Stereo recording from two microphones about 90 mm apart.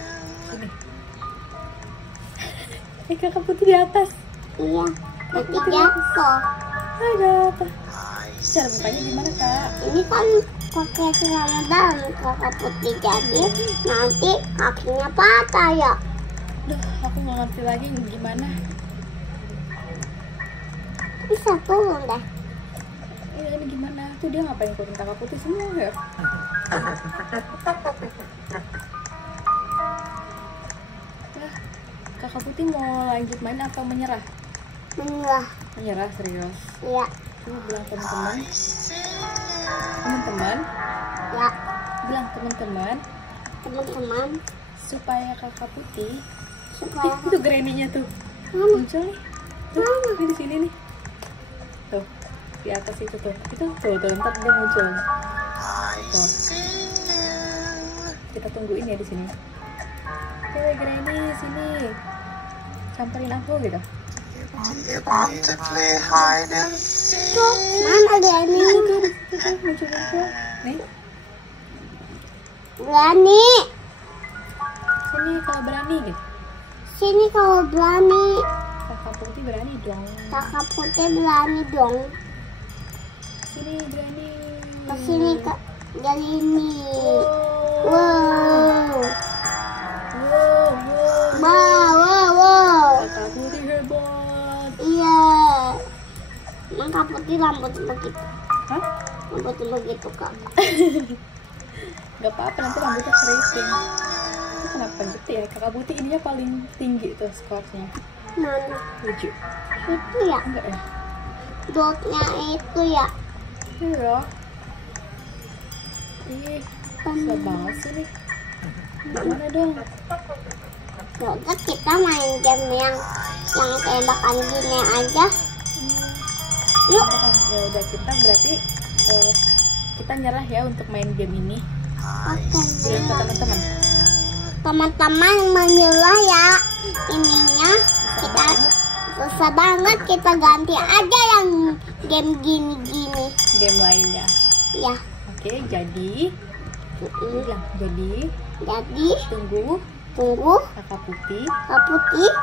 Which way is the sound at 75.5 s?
20° left (ahead or behind).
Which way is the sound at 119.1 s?
10° right (ahead or behind).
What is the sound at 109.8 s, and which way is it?
Speech, 10° left (ahead or behind).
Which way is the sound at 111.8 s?
65° left (ahead or behind).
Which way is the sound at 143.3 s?
20° left (ahead or behind).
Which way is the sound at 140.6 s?
55° left (ahead or behind).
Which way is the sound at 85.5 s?
40° left (ahead or behind).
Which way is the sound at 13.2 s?
20° left (ahead or behind).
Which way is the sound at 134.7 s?
55° left (ahead or behind).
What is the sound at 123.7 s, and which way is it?
Music, 15° right (ahead or behind).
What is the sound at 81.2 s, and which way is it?
A child's voice, 35° left (ahead or behind).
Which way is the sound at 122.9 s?
Centre (ahead or behind).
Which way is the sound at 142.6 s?
15° right (ahead or behind).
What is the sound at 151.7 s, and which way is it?
Speech, 10° right (ahead or behind).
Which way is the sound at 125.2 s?
50° left (ahead or behind).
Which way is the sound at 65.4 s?
20° left (ahead or behind).